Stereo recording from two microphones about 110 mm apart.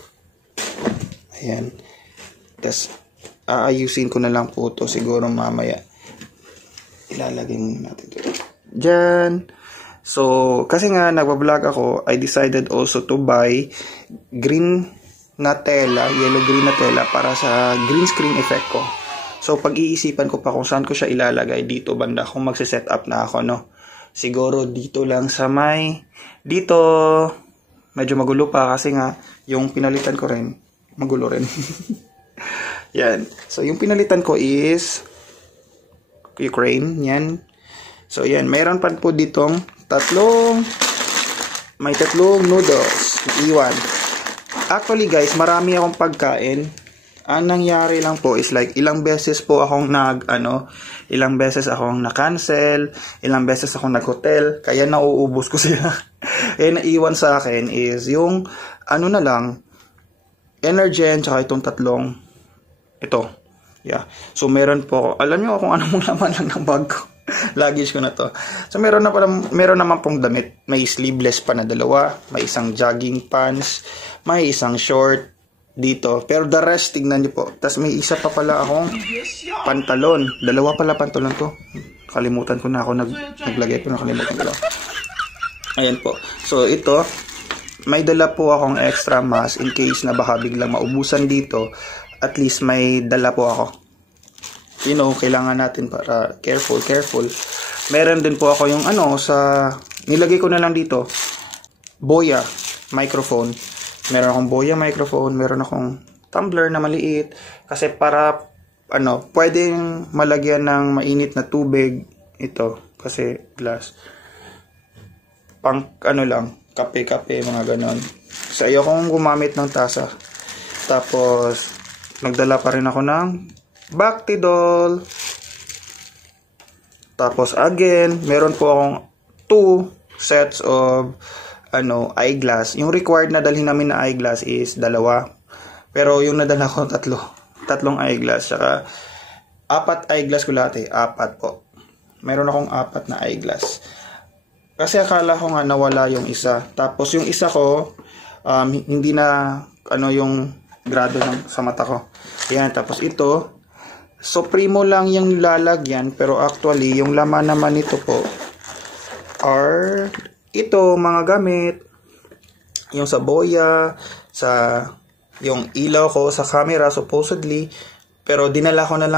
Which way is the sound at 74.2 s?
50° left (ahead or behind).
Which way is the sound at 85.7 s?
50° left (ahead or behind).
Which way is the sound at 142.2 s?
55° left (ahead or behind).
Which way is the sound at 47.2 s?
50° left (ahead or behind).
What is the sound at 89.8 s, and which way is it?
Speech, 35° left (ahead or behind).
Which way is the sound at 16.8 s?
25° left (ahead or behind).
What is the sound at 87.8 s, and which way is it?
Speech, 30° left (ahead or behind).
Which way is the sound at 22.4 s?
15° left (ahead or behind).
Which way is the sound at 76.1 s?
65° left (ahead or behind).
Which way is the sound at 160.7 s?
25° left (ahead or behind).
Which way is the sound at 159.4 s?
70° left (ahead or behind).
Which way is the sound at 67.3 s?
30° left (ahead or behind).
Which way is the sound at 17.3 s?
40° left (ahead or behind).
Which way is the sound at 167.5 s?
40° left (ahead or behind).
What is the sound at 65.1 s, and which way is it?
Speech, 5° right (ahead or behind).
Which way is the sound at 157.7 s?
50° left (ahead or behind).